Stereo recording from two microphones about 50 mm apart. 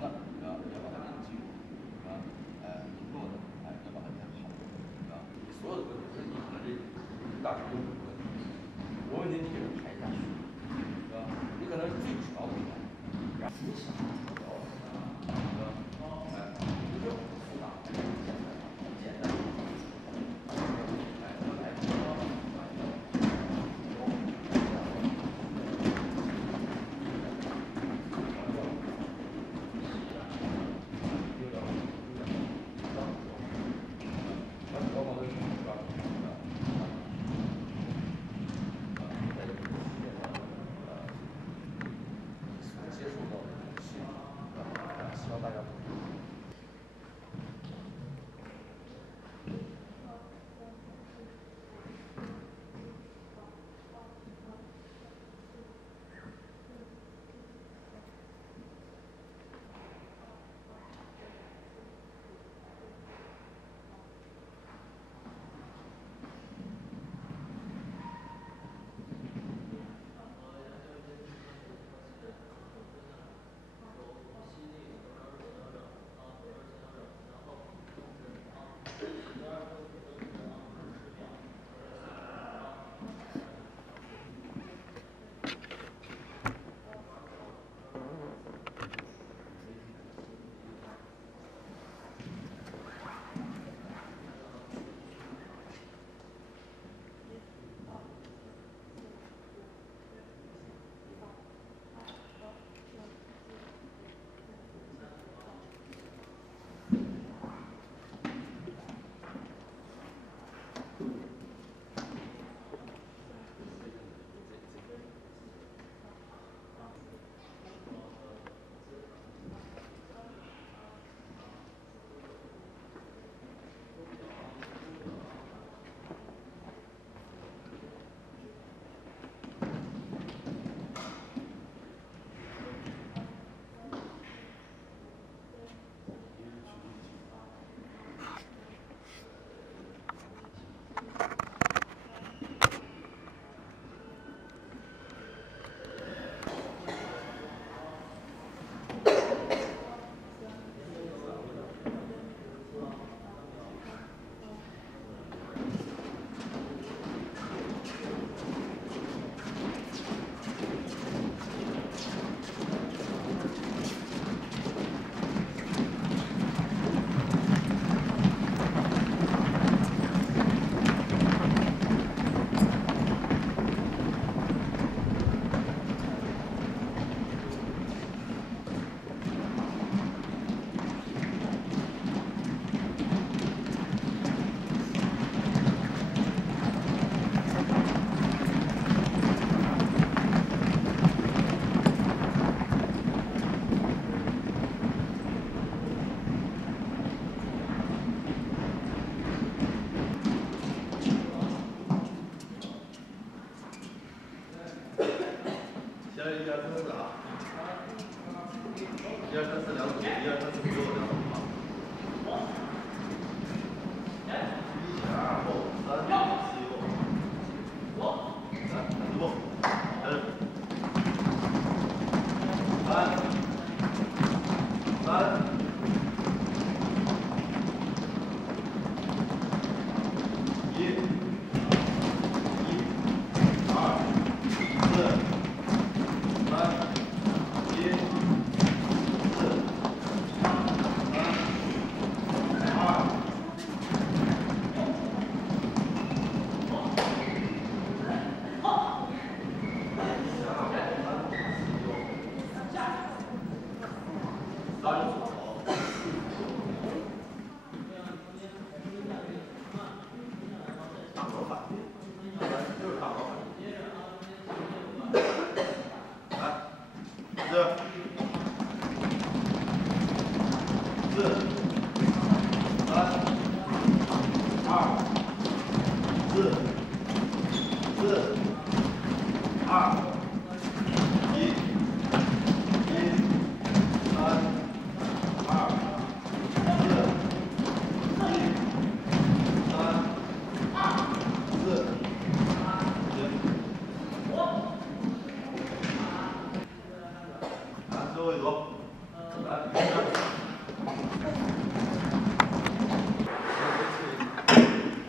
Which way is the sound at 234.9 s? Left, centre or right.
Centre.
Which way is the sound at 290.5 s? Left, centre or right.
Centre.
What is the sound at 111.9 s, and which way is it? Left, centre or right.
Basketball bounce, centre.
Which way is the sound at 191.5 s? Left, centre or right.
Centre.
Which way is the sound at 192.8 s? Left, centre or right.
Left.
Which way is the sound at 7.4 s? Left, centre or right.
Centre.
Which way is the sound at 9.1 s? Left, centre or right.
Centre.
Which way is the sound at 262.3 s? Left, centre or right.
Centre.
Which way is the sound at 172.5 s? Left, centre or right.
Centre.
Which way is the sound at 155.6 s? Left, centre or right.
Centre.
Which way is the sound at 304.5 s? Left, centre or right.
Left.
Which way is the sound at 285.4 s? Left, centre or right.
Centre.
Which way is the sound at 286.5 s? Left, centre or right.
Centre.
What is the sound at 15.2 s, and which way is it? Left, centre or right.
Basketball bounce, centre.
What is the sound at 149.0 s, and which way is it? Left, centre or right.
Cough, centre.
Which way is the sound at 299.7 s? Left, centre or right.
Centre.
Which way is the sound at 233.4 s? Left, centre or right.
Centre.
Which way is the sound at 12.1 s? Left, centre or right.
Centre.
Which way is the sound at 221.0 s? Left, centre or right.
Centre.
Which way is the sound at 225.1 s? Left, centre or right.
Centre.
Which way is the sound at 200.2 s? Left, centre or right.
Centre.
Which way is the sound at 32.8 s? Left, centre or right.
Centre.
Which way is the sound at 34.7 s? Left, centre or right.
Centre.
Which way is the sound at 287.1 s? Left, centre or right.
Centre.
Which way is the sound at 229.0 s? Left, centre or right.
Centre.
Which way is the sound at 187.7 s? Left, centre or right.
Centre.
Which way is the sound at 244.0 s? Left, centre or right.
Centre.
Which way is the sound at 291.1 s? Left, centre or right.
Centre.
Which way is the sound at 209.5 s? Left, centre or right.
Centre.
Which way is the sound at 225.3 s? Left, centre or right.
Centre.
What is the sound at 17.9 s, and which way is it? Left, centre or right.
Thump, centre.